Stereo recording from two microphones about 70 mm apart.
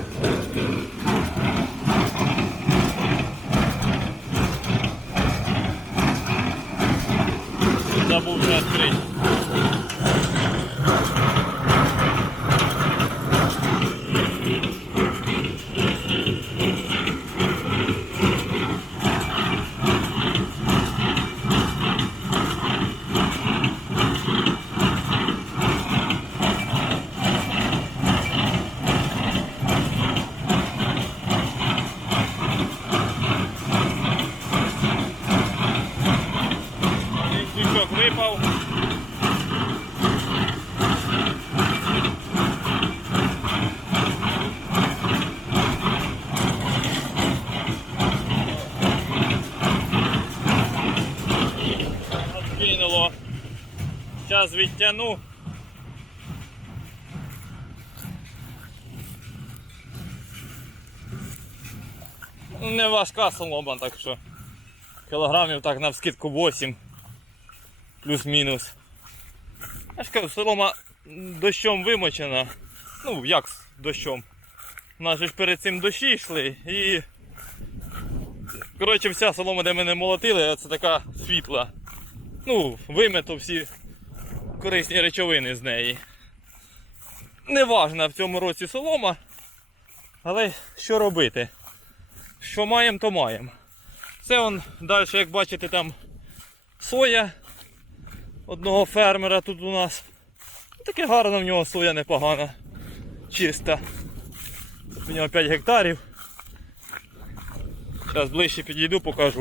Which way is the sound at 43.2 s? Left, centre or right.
Centre.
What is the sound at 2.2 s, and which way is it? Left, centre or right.
Vehicle, centre.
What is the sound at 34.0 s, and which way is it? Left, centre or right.
Vehicle, centre.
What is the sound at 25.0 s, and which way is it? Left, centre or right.
Vehicle, centre.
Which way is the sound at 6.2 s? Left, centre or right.
Centre.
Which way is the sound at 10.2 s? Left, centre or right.
Centre.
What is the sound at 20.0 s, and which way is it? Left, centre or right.
Vehicle, centre.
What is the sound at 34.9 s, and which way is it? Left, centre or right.
Engine, centre.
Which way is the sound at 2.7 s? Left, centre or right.
Centre.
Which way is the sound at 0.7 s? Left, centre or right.
Centre.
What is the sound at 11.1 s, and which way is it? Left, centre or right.
Vehicle, right.